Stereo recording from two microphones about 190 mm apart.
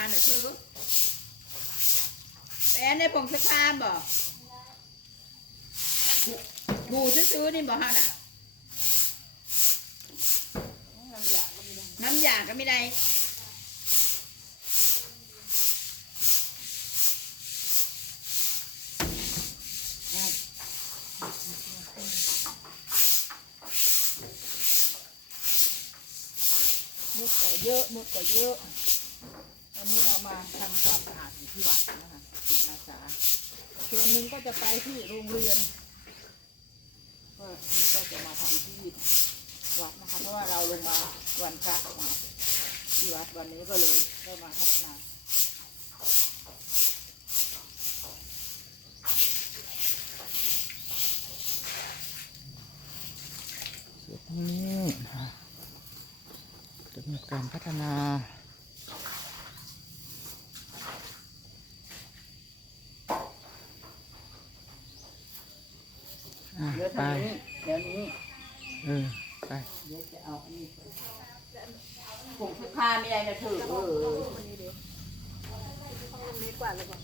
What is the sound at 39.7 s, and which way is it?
Speech, 20° left (ahead or behind).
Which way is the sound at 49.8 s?
35° left (ahead or behind).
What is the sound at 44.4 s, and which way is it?
Speech, 30° left (ahead or behind).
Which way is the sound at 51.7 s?
55° left (ahead or behind).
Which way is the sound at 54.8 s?
20° left (ahead or behind).